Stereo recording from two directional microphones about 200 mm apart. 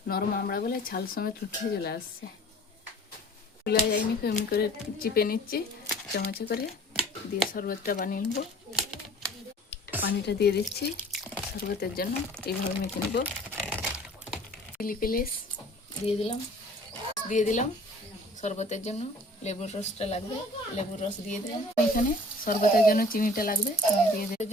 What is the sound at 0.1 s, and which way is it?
Speech, 50° left (ahead or behind).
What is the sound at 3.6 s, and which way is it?
Speech, 55° left (ahead or behind).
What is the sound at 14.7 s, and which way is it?
Speech, 45° left (ahead or behind).